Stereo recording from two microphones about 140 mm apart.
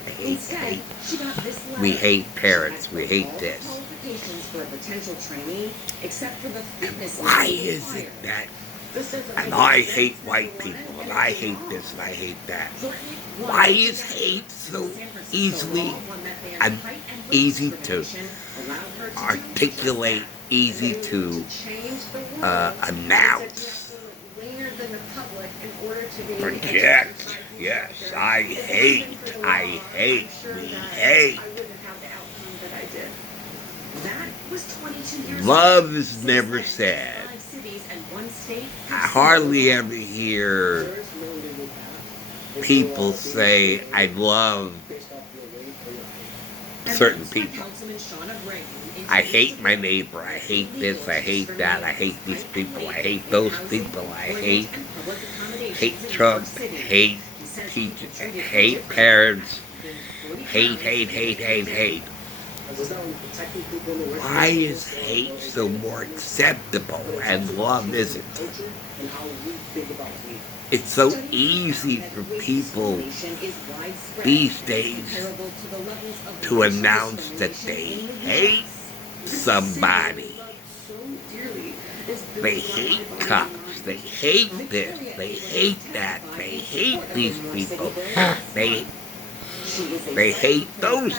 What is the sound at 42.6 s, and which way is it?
Speech, 20° left (ahead or behind).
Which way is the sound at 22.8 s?
20° left (ahead or behind).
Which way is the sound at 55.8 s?
10° left (ahead or behind).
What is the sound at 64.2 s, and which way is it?
A man's voice, 20° left (ahead or behind).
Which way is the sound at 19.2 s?
15° left (ahead or behind).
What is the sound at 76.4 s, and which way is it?
Speech, 15° left (ahead or behind).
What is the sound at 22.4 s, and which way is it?
Speech, 20° left (ahead or behind).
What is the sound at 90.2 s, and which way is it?
Speech, 15° left (ahead or behind).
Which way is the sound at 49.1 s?
10° left (ahead or behind).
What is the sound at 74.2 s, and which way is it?
Speech, 15° left (ahead or behind).